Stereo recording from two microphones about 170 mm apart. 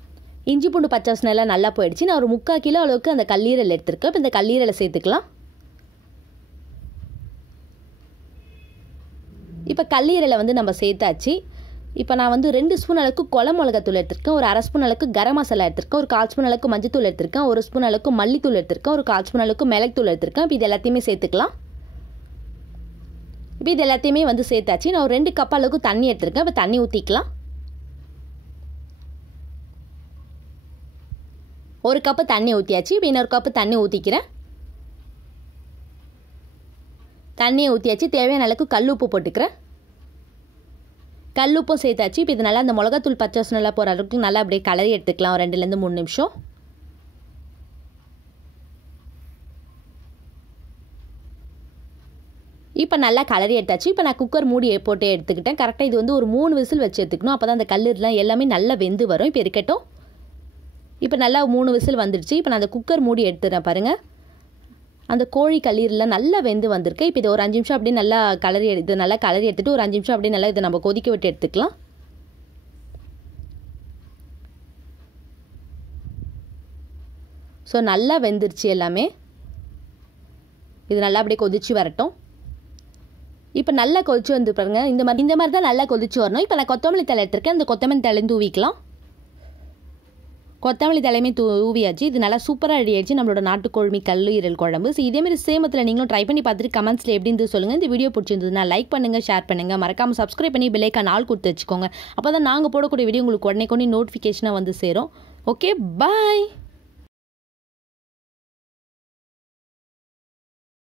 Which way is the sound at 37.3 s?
30° right (ahead or behind).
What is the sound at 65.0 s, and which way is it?
Speech, 30° right (ahead or behind).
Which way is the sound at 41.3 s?
30° right (ahead or behind).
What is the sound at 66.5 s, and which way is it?
Speech, 25° right (ahead or behind).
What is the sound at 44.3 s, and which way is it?
Speech, 30° right (ahead or behind).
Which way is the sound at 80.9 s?
25° right (ahead or behind).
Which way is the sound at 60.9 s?
30° right (ahead or behind).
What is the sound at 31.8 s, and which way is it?
A woman's voice, 25° right (ahead or behind).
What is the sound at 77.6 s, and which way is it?
Speech, 25° right (ahead or behind).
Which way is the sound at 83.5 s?
30° right (ahead or behind).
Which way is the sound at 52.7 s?
30° right (ahead or behind).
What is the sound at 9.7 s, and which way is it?
Speech, 25° right (ahead or behind).